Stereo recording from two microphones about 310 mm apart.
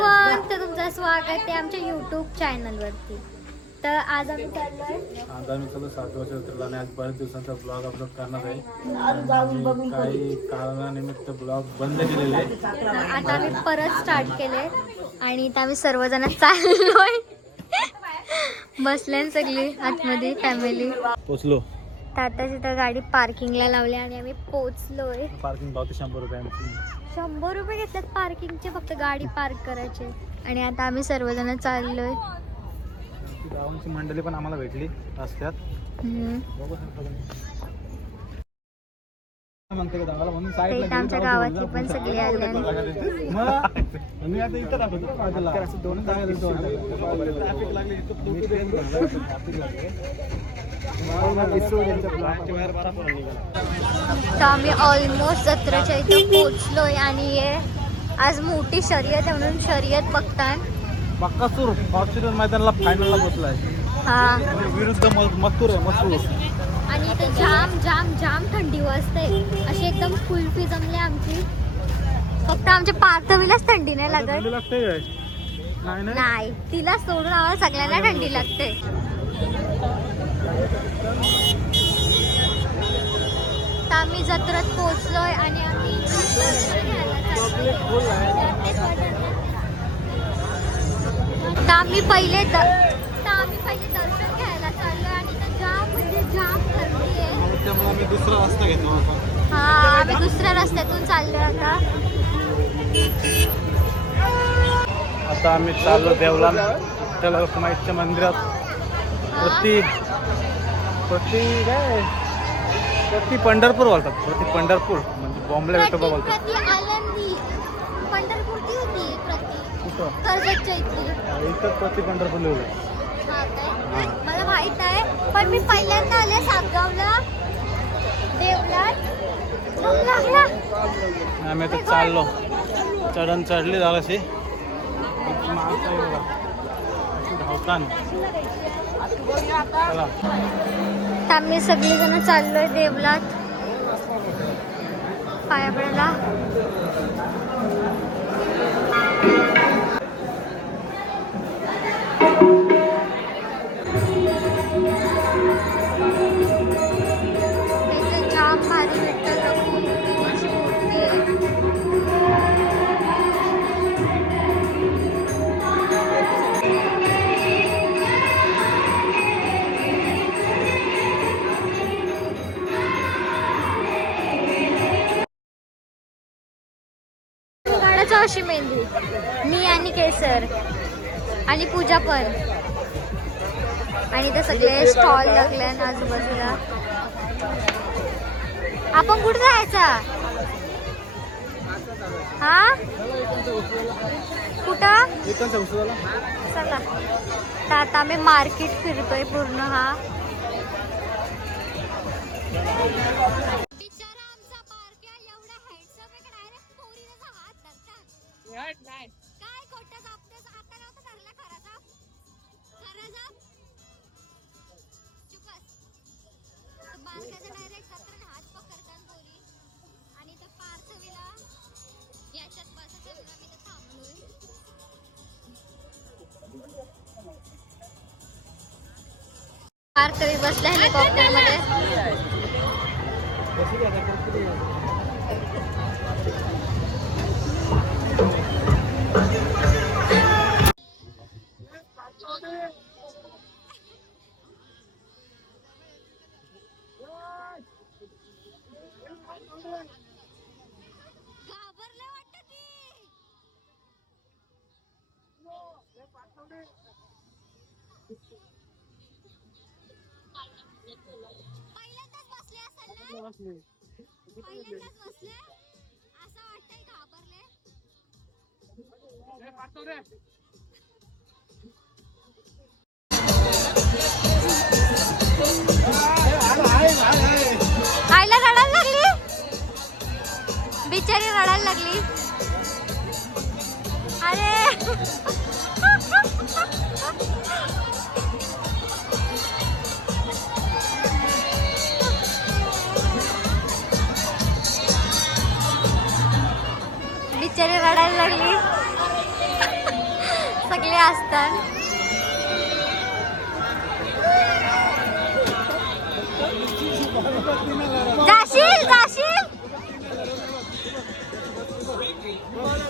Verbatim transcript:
पण तर तुमचं स्वागत आहे आमच्या युट्यूब चॅनल वरती. तर आज आम्ही चाललोय आज आम्ही चालू सात वर्ष उतरला आणि आज बऱ्याच दिवसांचा ब्लॉग अपलोड करणार आहे. काही कारणानिमित्त ब्लॉग बंद केलेले आहे. आता आम्ही परत स्टार्ट केले आणि इथं आम्ही सर्वजण चाललोय. बसल्यान सगळी आतमध्ये फॅमिली. पोचलो टाटा तिथं गाडी पार्किंगला लावली आणि आम्ही पोचलोय. पार्किंग भाव शंभर रुपये शंभर रुपये घेतल्यात पार्किंगचे, फक्त गाडी पार्क करायचे. आणि आता आम्ही सर्वजण चाललोय. गावांची मंडळी पण आम्हाला भेटली रस्त्यात. आमच्या गावातली पण सगळी आली. तर आम्ही ऑलमोस्ट जत्रेच्या इथे पोहोचलोय आणि आज मोठी शर्यत आहे म्हणून शर्यत बघताय. बक्कासूर फॉर्च्युनर मैदानाला फायनलला पोहोचलाय. हा विरुद्ध मथुर आहे मथुर. आणि इथे जाम जाम जाम थंडी वाजते. अशी एकदम कुल्फी जमली आमची. फक्त आमच्या पार्थवीलाच थंडी नाही लागत. नाही तिला सोडून आम्हाला सगळ्यांना थंडी लागते. तर आम्ही जत्रेत पोहोचलोय आणि आम्ही तर आम्ही पहिले तर आम्ही पहिले दर्शन घ्यायला चाललोय आणि जाम म्हणजे जाम थंडी आहे त्यामुळे आम्ही दुसरा रस्ता घेतो. हा आम्ही दुसऱ्या रस्त्यातून चाललोय. आता आता आम्ही चाललो देवला विठ्ठल रखुमाईच्या मंदिरात. प्रति प्रति काय प्रति पंढरपूर बोलतात. प्रति पंढरपूर म्हणजे बॉम्बे विठोबा बोलतात. पंढरपूर ती होती प्रति कर्जतच्या इथली. इथं प्रति पंढरपूर लिहिलं. मला माहित आहे पण मी पहिल्यांदा आले सातगावला देवलात. आम्ही आता चाललो. चढण चढली झालाशी धावतान. आम्ही सगळी जण चाललोय देवलात पाया पडायला. जाम भारी विठ्ठल रखुमाईची मूर्ती आहे. अशी मेहंदी मी आणि केसर आणि पूजा पण. आणि इथे सगळे स्टॉल लागले आजूबाजूला. आपण कुठे जायचा? हा कुठं? चला तर आता आम्ही मार्केट फिरतोय पूर्ण. हा काय खोटं जापतेस आता नव्हतं धरला. खरा जाप खरा जाप चुपस. बारकाचा डायरेक्ट सत्र हात पकडतात बोरी. आणि तर पार्थवीला याच्यात बसायचं मी तर थांबलोय. पार्थवी बसला हेलिकॉप्टर मध्ये. पहिल्यांदाच बसले असेल ना? पहिल्यांदाच बसले असं वाटतंय. घाबरले. आईला रडायला लागली. बिचारी रडायला लागली. अरे बिचारी रडायला लागली. सगळे असतात. जाशील जाशील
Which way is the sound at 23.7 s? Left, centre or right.
Left.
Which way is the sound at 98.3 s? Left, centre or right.
Right.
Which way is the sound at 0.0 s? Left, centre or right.
Centre.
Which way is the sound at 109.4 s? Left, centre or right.
Centre.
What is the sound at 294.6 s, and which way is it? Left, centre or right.
Music, left.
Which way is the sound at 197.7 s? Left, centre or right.
Centre.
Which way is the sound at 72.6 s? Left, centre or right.
Centre.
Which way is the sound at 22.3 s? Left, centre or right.
Centre.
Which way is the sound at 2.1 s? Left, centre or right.
Centre.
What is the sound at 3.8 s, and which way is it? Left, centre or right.
A woman's voice, centre.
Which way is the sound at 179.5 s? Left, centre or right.
Centre.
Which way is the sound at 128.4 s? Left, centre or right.
Centre.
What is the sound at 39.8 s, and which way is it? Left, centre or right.
Speech, left.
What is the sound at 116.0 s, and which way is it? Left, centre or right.
Speech, centre.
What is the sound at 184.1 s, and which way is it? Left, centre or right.
A woman's voice, centre.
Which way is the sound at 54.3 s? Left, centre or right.
Centre.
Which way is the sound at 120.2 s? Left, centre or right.
Centre.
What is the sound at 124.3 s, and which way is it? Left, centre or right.
Speech, centre.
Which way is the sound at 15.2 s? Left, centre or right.
Left.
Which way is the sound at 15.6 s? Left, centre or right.
Centre.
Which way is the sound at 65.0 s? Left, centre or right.
Left.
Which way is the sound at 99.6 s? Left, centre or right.
Centre.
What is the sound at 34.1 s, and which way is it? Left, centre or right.
A child's voice, centre.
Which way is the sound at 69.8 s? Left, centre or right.
Centre.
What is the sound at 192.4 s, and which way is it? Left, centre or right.
A woman's voice, centre.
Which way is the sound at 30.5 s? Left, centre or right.
Left.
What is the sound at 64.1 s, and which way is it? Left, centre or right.
A woman's voice, centre.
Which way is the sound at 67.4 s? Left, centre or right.
Centre.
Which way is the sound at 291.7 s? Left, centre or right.
Left.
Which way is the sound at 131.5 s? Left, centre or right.
Centre.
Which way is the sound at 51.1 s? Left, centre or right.
Left.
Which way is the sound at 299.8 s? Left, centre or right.
Centre.